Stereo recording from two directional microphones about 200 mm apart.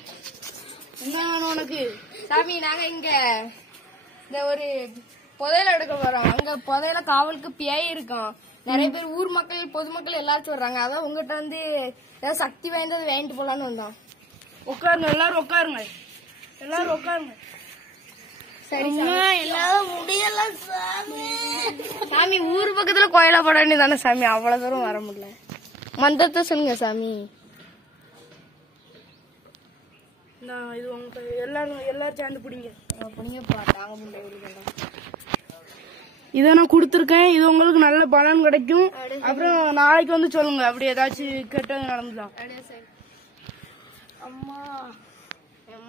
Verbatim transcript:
என்ன உனக்கு சாமி? நாங்க இங்க இந்த ஒரு புதையில எடுக்க போறோம். அங்க புதையில காவலுக்கு பேய் இருக்கும். நிறைய பேர் ஊர் மக்கள் பொதுமக்கள் எல்லாரும் சொல்றாங்க. அதான் உங்ககிட்ட வந்து ஏதாவது சக்தி வாய்ந்தது வாங்கிட்டு போலான்னு வந்தோம். உட்காருங்க, எல்லாரும் உட்காருங்க, எல்லாரும் உட்காருங்க. சரி எல்லாரும் முடியல சாமி. சாமி ஊர் பக்கத்துல கோயிலா போட வேண்டியதானே சாமி? அவ்வளவு தூரம் வர முடியல. மந்திரத்தை சொல்லுங்க சாமி. இது உங்க எல்லாரும் எல்லாரும் சேர்ந்து பிடிங்க பிடிங்கப்பா. தாங்க முடியல. இதை நான் கொடுத்துருக்கேன். இது உங்களுக்கு நல்ல பலன் கிடைக்கும். அப்புறம் நாளைக்கு வந்து சொல்லுங்க அப்படி ஏதாச்சும் கெட்டது நடந்துதான். அம்மா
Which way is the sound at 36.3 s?
45° right (ahead or behind).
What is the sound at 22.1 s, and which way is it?
A woman's voice, 35° left (ahead or behind).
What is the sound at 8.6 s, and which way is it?
A woman's voice, 25° left (ahead or behind).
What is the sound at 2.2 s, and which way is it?
A woman's voice, 55° left (ahead or behind).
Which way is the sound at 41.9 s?
5° left (ahead or behind).